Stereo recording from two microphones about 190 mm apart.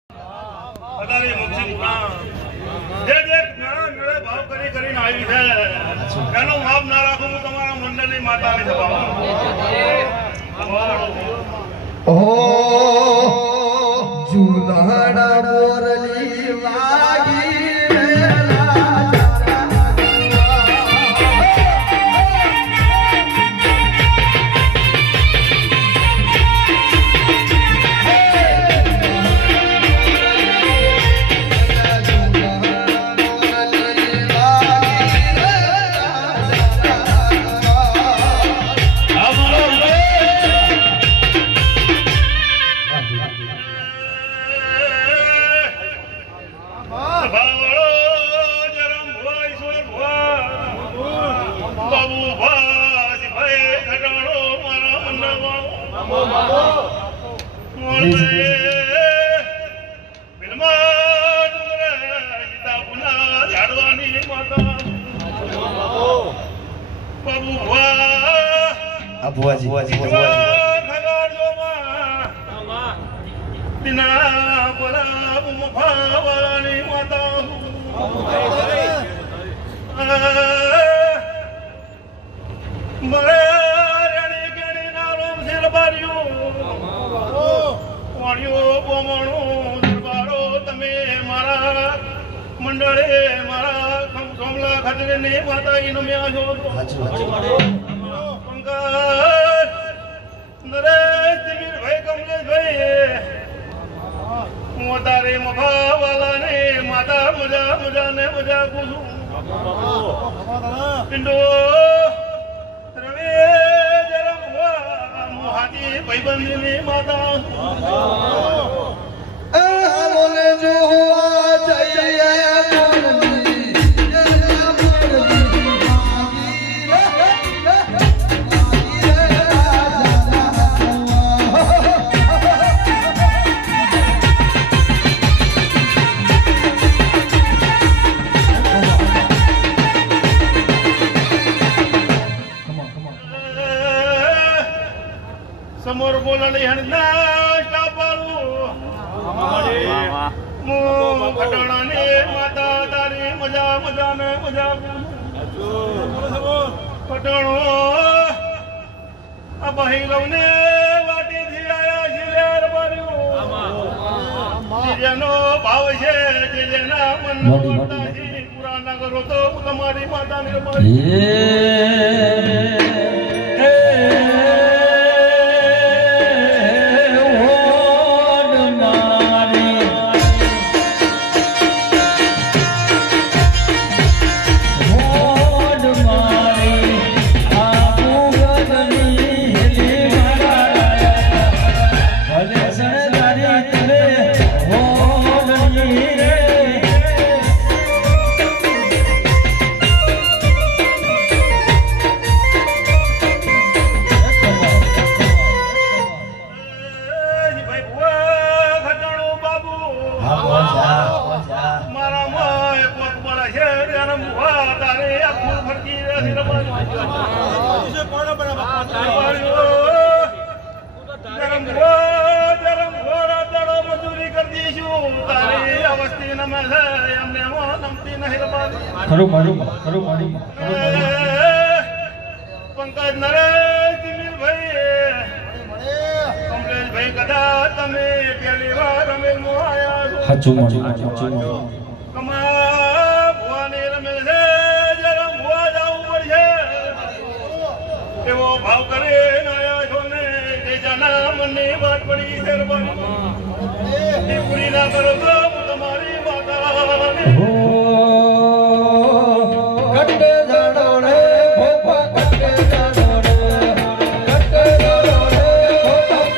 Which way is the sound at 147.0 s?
55° left (ahead or behind).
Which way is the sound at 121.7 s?
55° left (ahead or behind).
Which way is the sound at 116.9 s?
60° left (ahead or behind).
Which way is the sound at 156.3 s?
25° right (ahead or behind).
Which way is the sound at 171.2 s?
55° left (ahead or behind).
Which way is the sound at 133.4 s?
60° left (ahead or behind).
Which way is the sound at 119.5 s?
55° left (ahead or behind).